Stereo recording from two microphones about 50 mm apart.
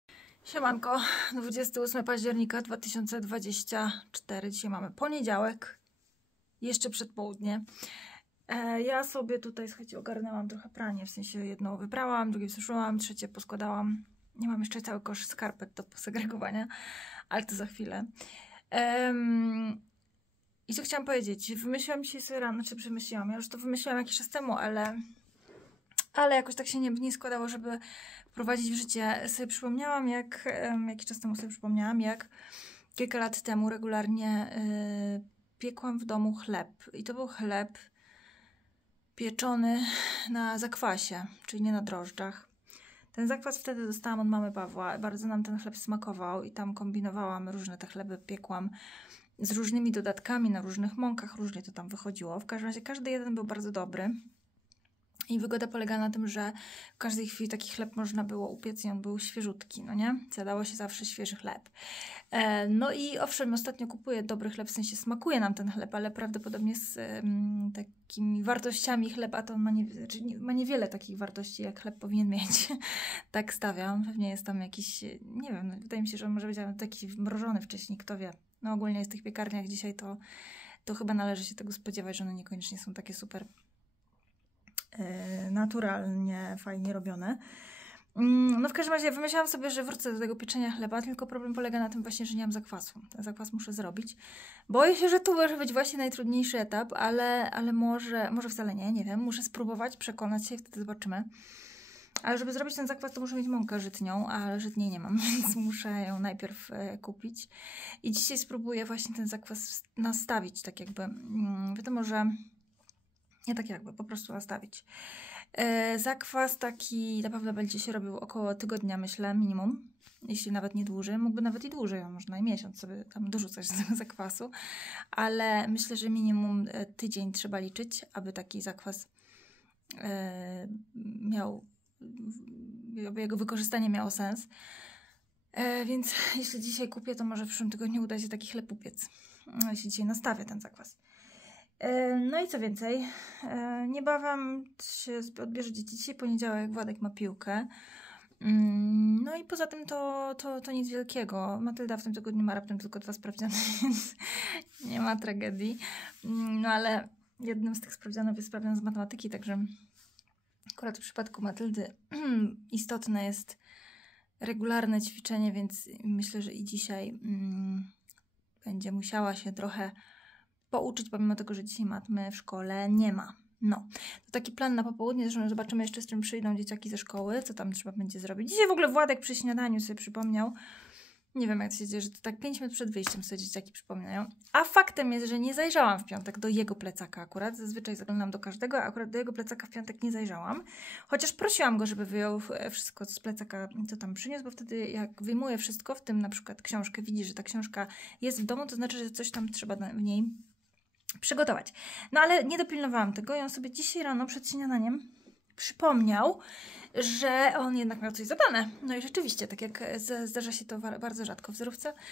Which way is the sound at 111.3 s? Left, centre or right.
Right.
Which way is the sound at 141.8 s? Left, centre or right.
Right.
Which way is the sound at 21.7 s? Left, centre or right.
Right.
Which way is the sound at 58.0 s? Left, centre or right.
Centre.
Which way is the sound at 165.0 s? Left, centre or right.
Right.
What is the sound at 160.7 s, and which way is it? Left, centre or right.
A woman's voice, centre.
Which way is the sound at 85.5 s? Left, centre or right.
Right.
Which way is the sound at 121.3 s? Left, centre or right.
Right.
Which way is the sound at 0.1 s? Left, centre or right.
Centre.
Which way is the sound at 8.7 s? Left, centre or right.
Right.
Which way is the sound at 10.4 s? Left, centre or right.
Right.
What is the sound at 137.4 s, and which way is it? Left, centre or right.
A woman's voice, right.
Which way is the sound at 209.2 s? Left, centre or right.
Right.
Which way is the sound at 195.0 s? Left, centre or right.
Right.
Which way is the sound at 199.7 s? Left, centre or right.
Centre.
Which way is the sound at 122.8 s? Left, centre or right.
Right.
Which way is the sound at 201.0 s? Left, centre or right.
Right.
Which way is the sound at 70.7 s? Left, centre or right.
Right.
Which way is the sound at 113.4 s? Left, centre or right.
Right.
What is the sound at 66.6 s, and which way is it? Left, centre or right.
Speech, right.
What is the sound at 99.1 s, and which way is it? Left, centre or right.
Speech, right.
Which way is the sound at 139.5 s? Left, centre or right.
Right.